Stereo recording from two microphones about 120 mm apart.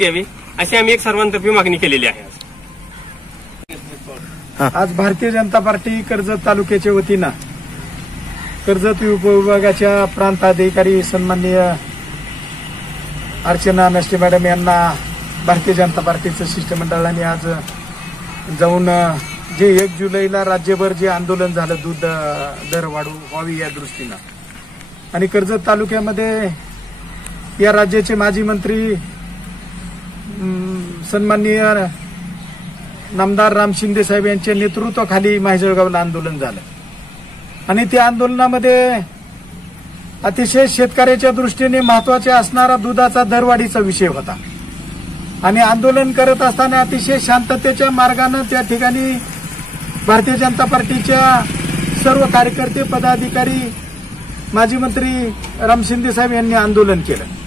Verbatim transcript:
द्यावी अशी आम्ही एक सर्वांतर्फे मागणी केलेली आहे. आज भारतीय जनता पार्टी कर्जत तालुक्याच्या वतीनं कर्जत उपविभागाच्या प्रांत अधिकारी सन्माननीय अर्चना नष्टे मॅडम यांना भारतीय जनता पार्टीचं शिष्टमंडळाने आज जाऊन जे एक जुलैला राज्यभर जे आंदोलन झालं दूध दर वाढ व्हावी या दृष्टीनं आणि कर्जत तालुक्यामध्ये या राज्याचे माजी मंत्री सन्माननीय नामदार राम शिंदे साहेब यांच्या नेतृत्वाखाली माहिजळगावला आंदोलन झालं आणि त्या आंदोलनामध्ये अतिशय शेतकऱ्याच्या दृष्टीने महत्वाचा असणारा दुधाचा दरवाढीचा विषय होता आणि आंदोलन करत असताना अतिशय शांततेच्या मार्गाने त्या ठिकाणी भारतीय जनता पार्टीच्या सर्व कार्यकर्ते पदाधिकारी माजी मंत्री राम शिंदे साहेब यांनी आंदोलन केलं.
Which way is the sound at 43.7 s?
Centre (ahead or behind).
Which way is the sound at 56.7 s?
15° right (ahead or behind).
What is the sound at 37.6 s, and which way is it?
A man's voice, 25° left (ahead or behind).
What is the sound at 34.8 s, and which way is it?
Speech, 5° left (ahead or behind).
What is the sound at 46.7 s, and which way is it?
Speech, 35° left (ahead or behind).